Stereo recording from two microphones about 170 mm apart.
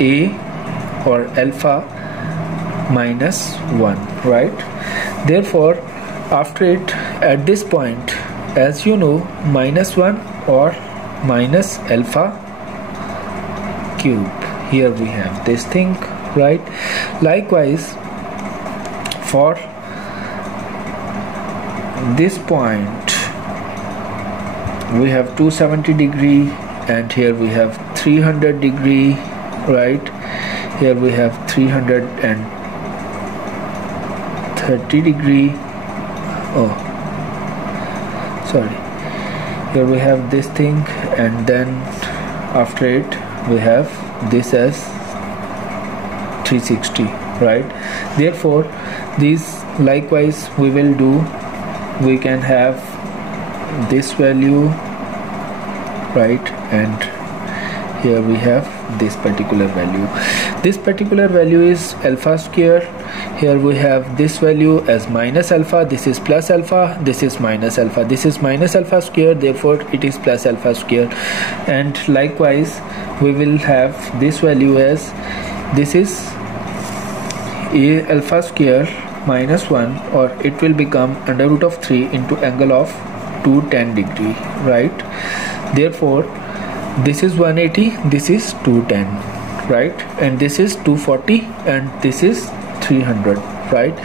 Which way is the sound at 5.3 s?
70° right (ahead or behind).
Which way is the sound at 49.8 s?
75° right (ahead or behind).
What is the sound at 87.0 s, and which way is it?
Speech, 70° right (ahead or behind).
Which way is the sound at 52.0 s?
75° right (ahead or behind).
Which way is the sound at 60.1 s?
70° right (ahead or behind).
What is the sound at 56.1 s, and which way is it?
Speech, 75° right (ahead or behind).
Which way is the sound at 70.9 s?
70° right (ahead or behind).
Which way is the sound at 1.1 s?
80° right.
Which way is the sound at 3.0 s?
75° right (ahead or behind).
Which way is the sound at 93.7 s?
80° right.